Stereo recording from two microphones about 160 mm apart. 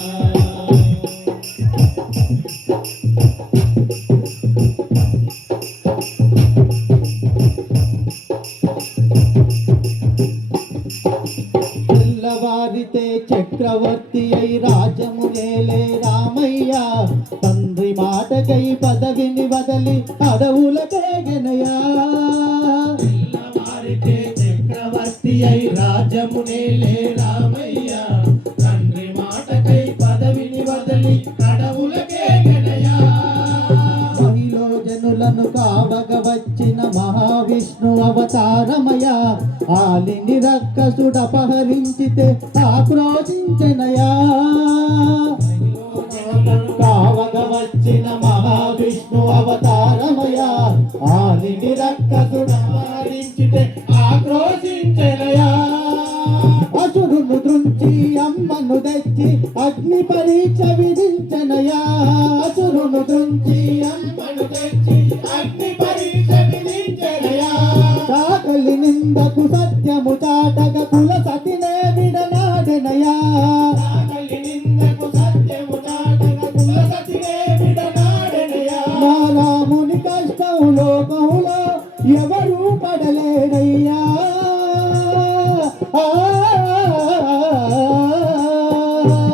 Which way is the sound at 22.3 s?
75° right (ahead or behind).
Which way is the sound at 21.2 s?
75° right (ahead or behind).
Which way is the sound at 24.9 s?
80° right.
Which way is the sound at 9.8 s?
50° right (ahead or behind).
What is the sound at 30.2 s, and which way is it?
Music, 80° right.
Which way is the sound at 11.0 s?
50° right (ahead or behind).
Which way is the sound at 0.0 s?
50° right (ahead or behind).